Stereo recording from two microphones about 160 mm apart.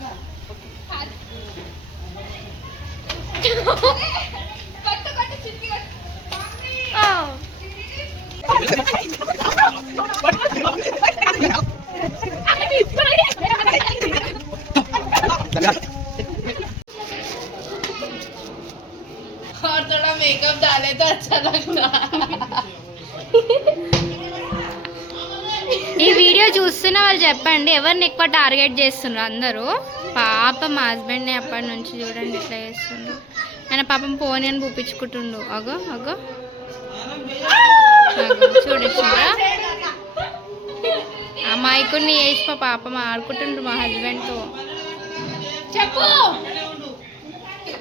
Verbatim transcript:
और थोड़ा मेकअप डाले तो अच्छा लगता. ఈ వీడియో చూస్తున్న వాళ్ళు చెప్పండి ఎవరిని ఎక్కువ టార్గెట్ చేస్తున్నారు అందరూ. పాప మా హస్బెండ్ని అప్పటి నుంచి చూడండి ఇట్లా చేస్తుండ్రు. ఆయన పాపం పోనీ అని పూపించుకుంటుండు. అగో అగో అగో చూడొచ్చురా అమాయకుడిని వేసి మా పాపం ఆడుకుంటుండ్రు మా హస్బెండ్తో. చెప్పు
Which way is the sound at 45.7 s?
30° left (ahead or behind).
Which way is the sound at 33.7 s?
5° left (ahead or behind).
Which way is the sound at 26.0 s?
10° left (ahead or behind).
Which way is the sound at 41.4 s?
Centre (ahead or behind).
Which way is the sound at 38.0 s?
5° right (ahead or behind).